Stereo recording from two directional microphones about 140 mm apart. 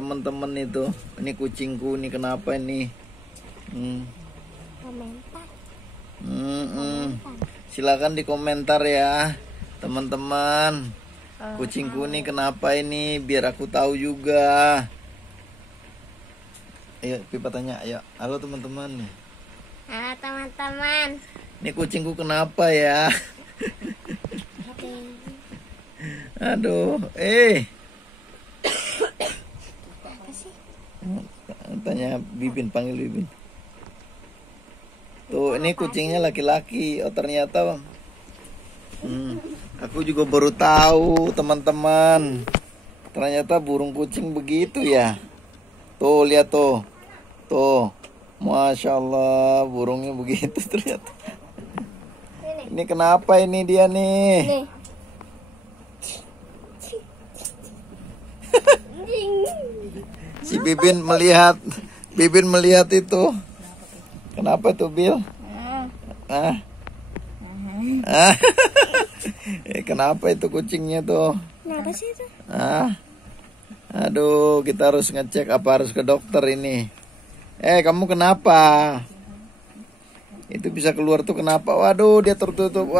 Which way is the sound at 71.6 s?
90° left.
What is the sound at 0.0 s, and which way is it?
Speech, 5° left (ahead or behind).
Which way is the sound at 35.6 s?
Centre (ahead or behind).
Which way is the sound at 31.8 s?
5° right (ahead or behind).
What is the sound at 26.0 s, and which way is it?
Speech, 5° right (ahead or behind).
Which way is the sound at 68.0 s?
5° right (ahead or behind).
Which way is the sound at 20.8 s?
20° left (ahead or behind).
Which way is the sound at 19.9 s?
20° left (ahead or behind).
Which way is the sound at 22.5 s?
5° right (ahead or behind).